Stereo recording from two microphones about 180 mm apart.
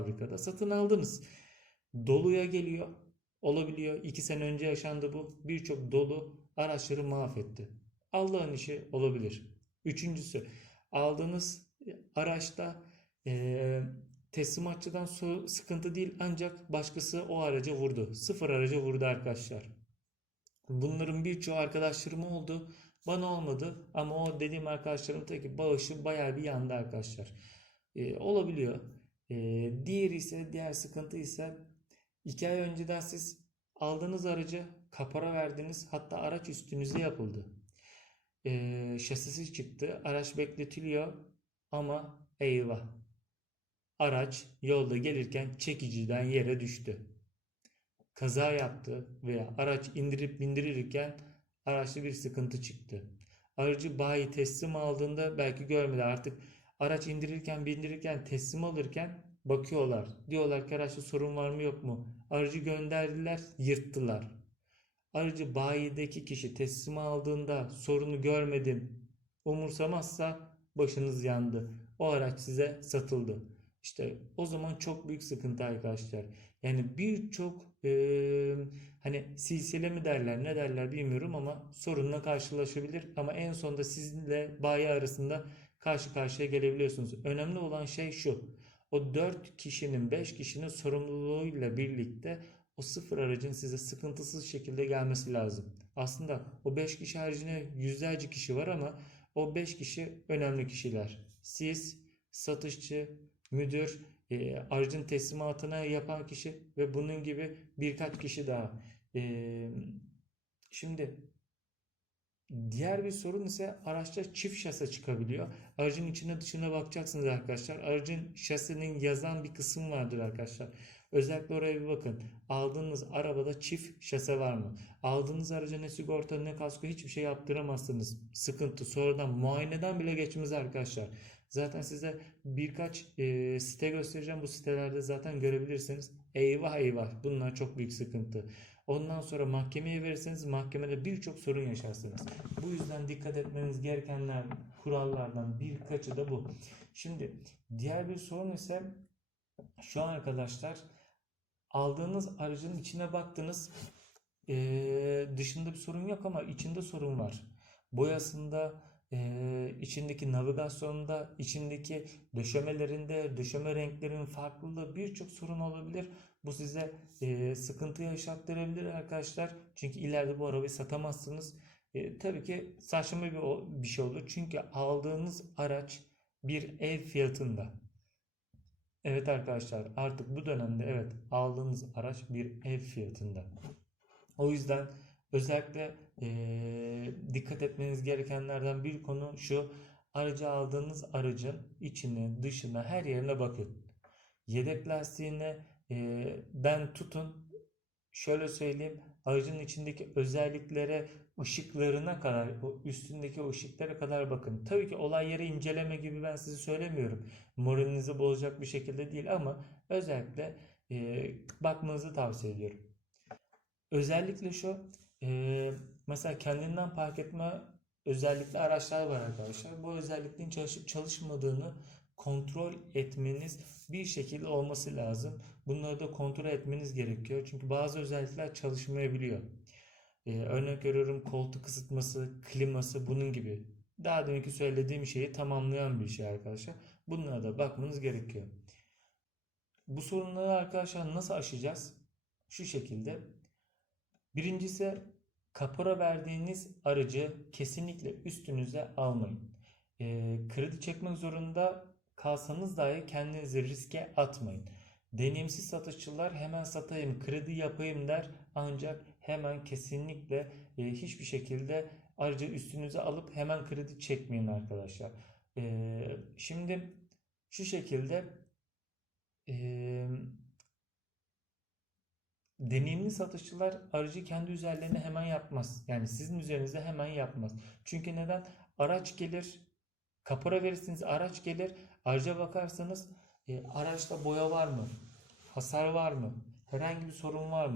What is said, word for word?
fabrikada satın aldınız. Doluya geliyor. Olabiliyor. iki sene önce yaşandı bu. Birçok dolu araçları mahvetti. Allah'ın işi olabilir. Üçüncüsü, aldığınız araçta e, teslimatçıdan sıkıntı değil, ancak başkası o araca vurdu. Sıfır araca vurdu arkadaşlar. Bunların birçoğu arkadaşlarım oldu. Bana olmadı ama o dediğim arkadaşlarım tabii bağışı bayağı bir yandı arkadaşlar. E, olabiliyor. E, diğer ise diğer sıkıntı ise iki ay önceden siz aldığınız aracı kapora verdiniz. Hatta araç üstünüze yapıldı. E, şasisi çıktı. Araç bekletiliyor ama eyvah. Araç yolda gelirken çekiciden yere düştü. Kaza yaptı veya araç indirip bindirirken araçta bir sıkıntı çıktı. Aracı bayi teslim aldığında belki görmedi, artık araç indirirken bindirirken teslim alırken bakıyorlar. Diyorlar ki araçta sorun var mı yok mu? Aracı gönderdiler, yırttılar. Aracı bayideki kişi teslim aldığında sorunu görmedim, umursamazsa başınız yandı. O araç size satıldı. İşte o zaman çok büyük sıkıntı arkadaşlar. Yani birçok e, hani silsile mi derler ne derler bilmiyorum ama sorunla karşılaşabilir. Ama en sonunda sizinle bayi arasında karşı karşıya gelebiliyorsunuz. Önemli olan şey şu. O dört kişinin beş kişinin sorumluluğuyla birlikte o sıfır aracın size sıkıntısız şekilde gelmesi lazım. Aslında o beş kişi haricinde yüzlerce kişi var ama o beş kişi önemli kişiler. Siz, satışçı, müdür, e, aracın teslimatını yapan kişi ve bunun gibi birkaç kişi daha. E, şimdi diğer bir sorun ise araçta çift şase çıkabiliyor. Aracın içine dışına bakacaksınız arkadaşlar. Aracın şasinin yazan bir kısım vardır arkadaşlar. Özellikle oraya bir bakın. Aldığınız arabada çift şase var mı? Aldığınız araca ne sigorta ne kasko hiçbir şey yaptıramazsınız. Sıkıntı. Sonradan muayeneden bile geçmez arkadaşlar. Zaten size birkaç e, site göstereceğim. Bu sitelerde zaten görebilirsiniz. Eyvah eyvah. Bunlar çok büyük sıkıntı. Ondan sonra mahkemeye verirseniz mahkemede birçok sorun yaşarsınız. Bu yüzden dikkat etmeniz gerekenler, kurallardan birkaçı da bu. Şimdi diğer bir sorun ise şu arkadaşlar, aldığınız aracın içine baktınız, ee, dışında bir sorun yok ama içinde sorun var. Boyasında, e, içindeki navigasyonda, içindeki döşemelerinde, döşeme renklerinin farklılığı, birçok sorun olabilir. Bu size e, sıkıntı yaşattırabilir arkadaşlar. Çünkü ileride bu arabayı satamazsınız. E, tabii ki saçma bir, bir şey olur. Çünkü aldığınız araç bir ev fiyatında. Evet arkadaşlar, artık bu dönemde evet aldığınız araç bir ev fiyatında. O yüzden özellikle e, dikkat etmeniz gerekenlerden bir konu şu: aracı aldığınız aracın içine, dışına, her yerine bakın. Yedek lastiğine e, ben tutun, şöyle söyleyeyim, aracın içindeki özelliklere, ışıklarına kadar, o üstündeki ışıklara kadar bakın. Tabii ki olay yeri inceleme gibi ben size söylemiyorum. Moralinizi bozacak bir şekilde değil ama özellikle e, bakmanızı tavsiye ediyorum. Özellikle şu, e, mesela kendinden park etme özellikli araçlar var arkadaşlar. Bu özelliklerin çalışıp çalışmadığını kontrol etmeniz bir şekilde olması lazım. Bunları da kontrol etmeniz gerekiyor. Çünkü bazı özellikler çalışmayabiliyor. Ee, örnek veriyorum, koltuk ısıtması, kliması, bunun gibi. Daha deminki söylediğim şeyi tamamlayan bir şey arkadaşlar. Bunlara da bakmanız gerekiyor. Bu sorunları arkadaşlar nasıl aşacağız? Şu şekilde. Birincisi, kapora verdiğiniz aracı kesinlikle üstünüze almayın. Ee, kredi çekmek zorunda kalsanız dahi kendinizi riske atmayın. Deneyimsiz satışçılar hemen satayım, kredi yapayım der, ancak hemen kesinlikle e, hiçbir şekilde aracı üstünüze alıp hemen kredi çekmeyin arkadaşlar. E, şimdi şu şekilde e, deneyimli satışçılar aracı kendi üzerlerine hemen yapmaz. Yani sizin üzerinize hemen yapmaz. Çünkü neden? Araç gelir, kapora verirsiniz, araç gelir, araca bakarsanız e, araçta boya var mı? Hasar var mı? Herhangi bir sorun var mı?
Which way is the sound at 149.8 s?
55° right (ahead or behind).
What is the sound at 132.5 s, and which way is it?
A man's voice, 50° right (ahead or behind).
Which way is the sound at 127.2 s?
50° right (ahead or behind).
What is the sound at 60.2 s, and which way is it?
Speech, 50° right (ahead or behind).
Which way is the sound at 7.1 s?
50° right (ahead or behind).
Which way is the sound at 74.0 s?
50° right (ahead or behind).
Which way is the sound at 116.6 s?
45° right (ahead or behind).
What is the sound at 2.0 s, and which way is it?
A man's voice, 55° right (ahead or behind).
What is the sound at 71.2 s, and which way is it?
Speech, 45° right (ahead or behind).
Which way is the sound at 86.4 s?
50° right (ahead or behind).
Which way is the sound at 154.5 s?
55° right (ahead or behind).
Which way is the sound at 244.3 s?
55° right (ahead or behind).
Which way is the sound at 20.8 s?
50° right (ahead or behind).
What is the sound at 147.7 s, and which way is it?
Speech, 60° right (ahead or behind).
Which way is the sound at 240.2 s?
50° right (ahead or behind).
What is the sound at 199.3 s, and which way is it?
A man's voice, 55° right (ahead or behind).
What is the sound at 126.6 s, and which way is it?
Speech, centre (ahead or behind).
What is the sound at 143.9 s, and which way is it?
Speech, 45° right (ahead or behind).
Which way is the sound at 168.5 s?
50° right (ahead or behind).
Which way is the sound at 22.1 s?
45° right (ahead or behind).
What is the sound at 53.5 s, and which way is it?
Speech, 50° right (ahead or behind).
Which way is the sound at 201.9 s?
45° right (ahead or behind).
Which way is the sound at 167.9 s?
40° right (ahead or behind).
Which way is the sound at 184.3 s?
50° right (ahead or behind).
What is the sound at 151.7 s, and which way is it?
Speech, 45° right (ahead or behind).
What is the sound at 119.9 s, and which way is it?
A man's voice, 50° right (ahead or behind).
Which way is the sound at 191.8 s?
45° right (ahead or behind).